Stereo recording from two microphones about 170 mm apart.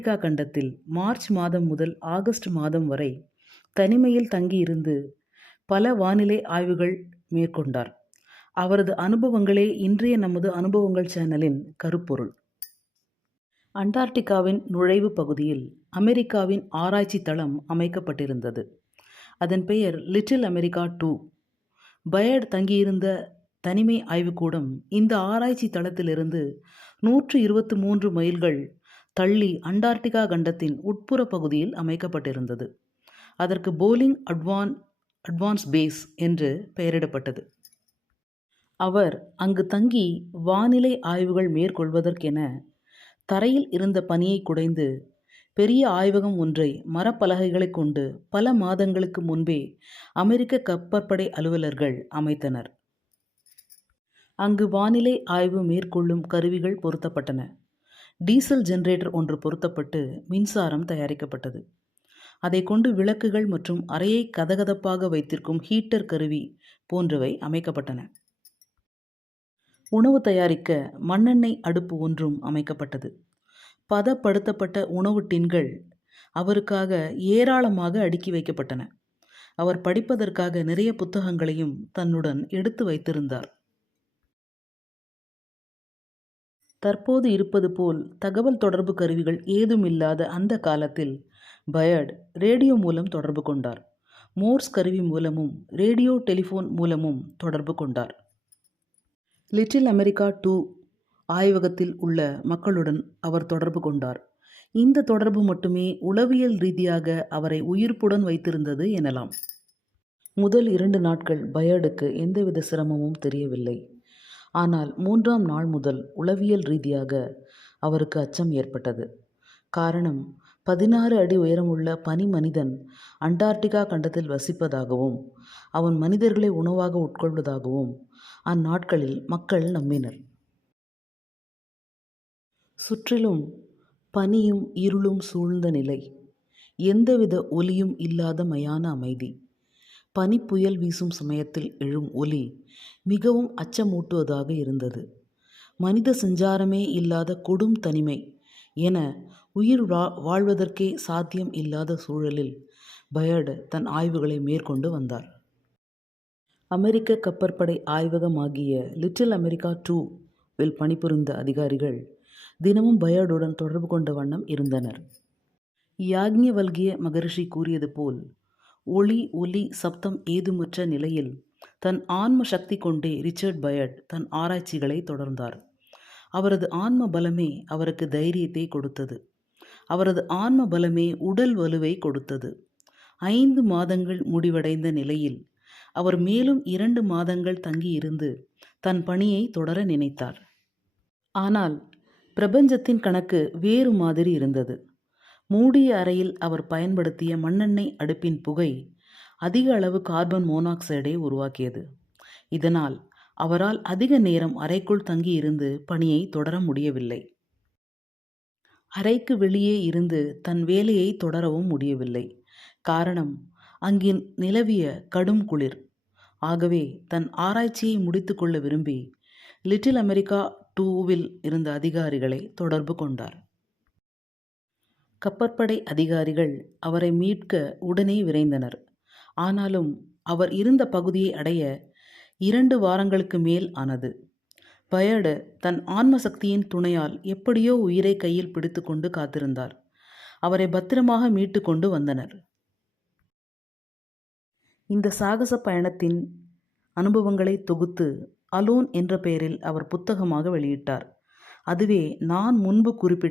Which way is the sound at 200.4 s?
25° right (ahead or behind).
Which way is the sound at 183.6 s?
Centre (ahead or behind).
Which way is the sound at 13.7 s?
5° left (ahead or behind).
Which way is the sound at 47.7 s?
10° right (ahead or behind).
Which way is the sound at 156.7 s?
10° right (ahead or behind).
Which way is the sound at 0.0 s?
10° right (ahead or behind).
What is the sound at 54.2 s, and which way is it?
Speech, 10° left (ahead or behind).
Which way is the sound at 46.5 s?
5° left (ahead or behind).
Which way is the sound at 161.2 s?
15° right (ahead or behind).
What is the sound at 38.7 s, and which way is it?
Speech, centre (ahead or behind).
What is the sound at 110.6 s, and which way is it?
A woman's voice, 35° right (ahead or behind).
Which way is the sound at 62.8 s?
Centre (ahead or behind).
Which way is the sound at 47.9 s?
5° left (ahead or behind).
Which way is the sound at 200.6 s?
5° right (ahead or behind).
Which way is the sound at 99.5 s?
25° right (ahead or behind).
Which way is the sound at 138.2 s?
Centre (ahead or behind).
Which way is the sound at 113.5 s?
30° right (ahead or behind).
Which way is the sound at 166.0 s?
Centre (ahead or behind).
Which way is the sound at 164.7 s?
Centre (ahead or behind).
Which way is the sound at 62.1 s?
5° left (ahead or behind).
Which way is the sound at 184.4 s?
Centre (ahead or behind).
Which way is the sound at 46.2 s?
10° right (ahead or behind).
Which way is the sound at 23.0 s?
5° left (ahead or behind).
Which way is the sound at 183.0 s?
Centre (ahead or behind).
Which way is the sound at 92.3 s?
Centre (ahead or behind).